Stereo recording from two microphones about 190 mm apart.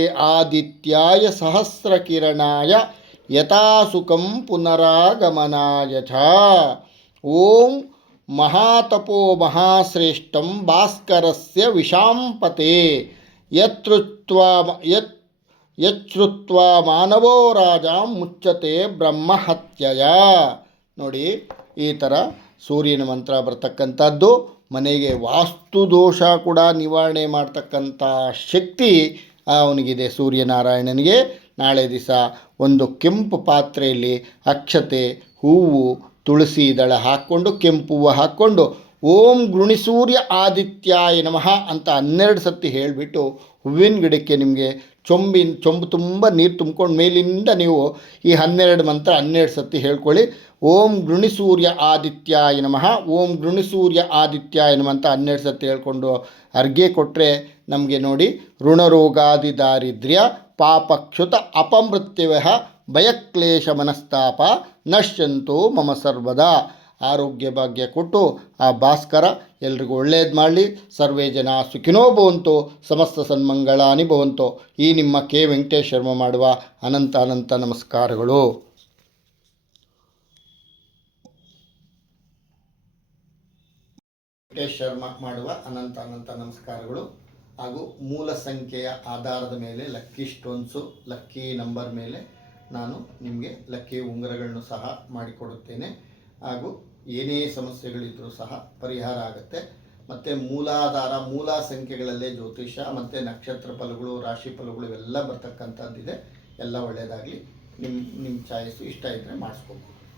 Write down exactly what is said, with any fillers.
ఆదిత్యాయ సహస్రకిరణాయ యథాసుఖం పునరాగమనాయ చ. ఓం మహాతపో మహాశ్రేష్టం భాస్కరస్య విశాంపతే యత్రుత్వా యత్ యచ్చుత్వా ಮಾನವೋ ರಾಜಾ ಮುಚ್ಚತೆ ಬ್ರಹ್ಮಹತ್ಯಯ. ನೋಡಿ, ಈ ಥರ ಸೂರ್ಯನ ಮಂತ್ರ ಬರ್ತಕ್ಕಂಥದ್ದು ಮನೆಗೆ ವಾಸ್ತು ದೋಷ ಕೂಡ ನಿವಾರಣೆ ಮಾಡ್ತಕ್ಕಂಥ ಶಕ್ತಿ ಅವನಿಗಿದೆ, ಸೂರ್ಯನಾರಾಯಣನಿಗೆ. ನಾಳೆ ದಿವಸ ಒಂದು ಕೆಂಪು ಪಾತ್ರೆಯಲ್ಲಿ ಅಕ್ಷತೆ, ಹೂವು, ತುಳಸಿ ದಳ ಹಾಕ್ಕೊಂಡು, ಕೆಂಪು ಹೂವು ಹಾಕ್ಕೊಂಡು ಓಂ ಗೃಣಿಸೂರ್ಯ ಆದಿತ್ಯಾಯ ನಮಃ ಅಂತ ಹನ್ನೆರಡು ಸತಿ ಹೇಳಿಬಿಟ್ಟು ಹೂವಿನ ಗಿಡಕ್ಕೆ ನಿಮಗೆ ಚೊಂಬಿನ ಚೊಂಬು ತುಂಬ ನೀರು ತುಂಬ್ಕೊಂಡು ಮೇಲಿಂದ ನೀವು ಈ ಹನ್ನೆರಡು ಮಂತ್ರ ಹನ್ನೆರಡು ಸತಿ ಹೇಳ್ಕೊಳ್ಳಿ. ಓಂ ಗೃಣಿಸೂರ್ಯ ಆದಿತ್ಯಾಯ ನಮಃ, ಓಂ ಗೃಣಿಸೂರ್ಯ ಆದಿತ್ಯಾಯ ನಮಃ ಅಂತ ಹನ್ನೆರಡು ಸತಿ ಹೇಳ್ಕೊಂಡು ಅರ್ಘ್ಯ ಕೊಟ್ಟರೆ ನಮಗೆ ನೋಡಿ ಋಣರೋಗಾದಿ ದಾರಿದ್ರ್ಯ ಪಾಪಕ್ಷುತ ಅಪಮೃತ್ಯುವಃ ಭಯಕ್ಲೇಶ ಮನಸ್ತಾಪ ನಶ್ಯಂತೋ ಮಮ ಸರ್ವದಾ. ಆರೋಗ್ಯ ಭಾಗ್ಯ ಕೊಟ್ಟು ಆ ಭಾಸ್ಕರ ಎಲ್ರಿಗೂ ಒಳ್ಳೇದು ಮಾಡಲಿ. ಸರ್ವೇ ಜನ ಸುಖಿನೋ ಭವಂತು, ಸಮಸ್ತ ಸನ್ಮಂಗಳಾನಿ ಭವಂತು. ಈ ನಿಮ್ಮ ಕೆ ವೆಂಕಟೇಶ್ ಶರ್ಮ ಮಾಡುವ ಅನಂತ ಅನಂತ ನಮಸ್ಕಾರಗಳು. ವೆಂಕಟೇಶ್ ಶರ್ಮ ಮಾಡುವ ಅನಂತ ಅನಂತ ನಮಸ್ಕಾರಗಳು. ಹಾಗೂ ಮೂಲ ಸಂಖ್ಯೆಯ ಆಧಾರದ ಮೇಲೆ ಲಕ್ಕಿ ಸ್ಟೋನ್ಸು, ಲಕ್ಕಿ ನಂಬರ್ ಮೇಲೆ ನಾನು ನಿಮಗೆ ಲಕ್ಕಿ ಉಂಗುರಗಳನ್ನು ಸಹ ಮಾಡಿಕೊಡುತ್ತೇನೆ. ಹಾಗೂ ಏನೇ ಸಮಸ್ಯೆಗಳಿದ್ದರೂ ಸಹ ಪರಿಹಾರ ಆಗುತ್ತೆ. ಮತ್ತು ಮೂಲಾಧಾರ ಮೂಲ ಸಂಖ್ಯೆಗಳಲ್ಲೇ ಜ್ಯೋತಿಷ ಮತ್ತು ನಕ್ಷತ್ರ ಫಲಗಳು, ರಾಶಿ ಫಲಗಳು ಇವೆಲ್ಲ ಬರ್ತಕ್ಕಂಥದ್ದಿದೆ. ಎಲ್ಲ ಒಳ್ಳೆಯದಾಗಲಿ. ನಿಮ್ಮ ನಿಮ್ಮ ಚಾಯ್ಸು ಇಷ್ಟ ಇದ್ದರೆ ಮಾಡಿಸ್ಕೊಬೋದು.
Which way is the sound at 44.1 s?
20° right (ahead or behind).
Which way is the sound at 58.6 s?
20° right (ahead or behind).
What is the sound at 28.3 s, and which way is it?
Speech, 50° right (ahead or behind).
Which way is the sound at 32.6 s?
15° right (ahead or behind).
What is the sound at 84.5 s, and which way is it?
Speech, 10° left (ahead or behind).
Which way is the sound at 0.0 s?
30° right (ahead or behind).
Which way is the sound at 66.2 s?
20° right (ahead or behind).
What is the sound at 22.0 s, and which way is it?
Speech, 25° right (ahead or behind).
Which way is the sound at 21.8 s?
30° right (ahead or behind).